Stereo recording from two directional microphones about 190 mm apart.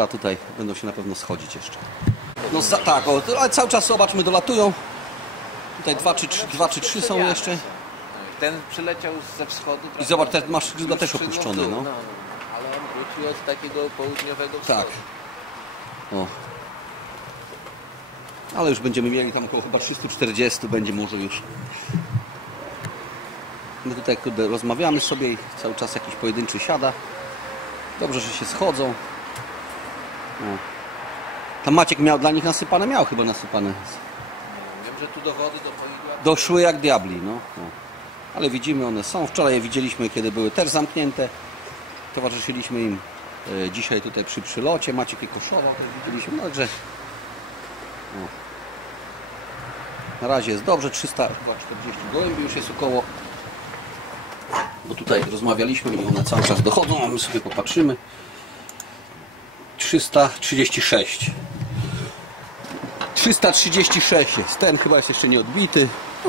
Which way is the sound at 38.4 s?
Centre (ahead or behind).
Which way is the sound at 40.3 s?
15° left (ahead or behind).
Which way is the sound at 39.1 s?
15° right (ahead or behind).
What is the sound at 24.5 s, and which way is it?
A man's voice, 5° right (ahead or behind).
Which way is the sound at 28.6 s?
15° left (ahead or behind).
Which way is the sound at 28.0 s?
Centre (ahead or behind).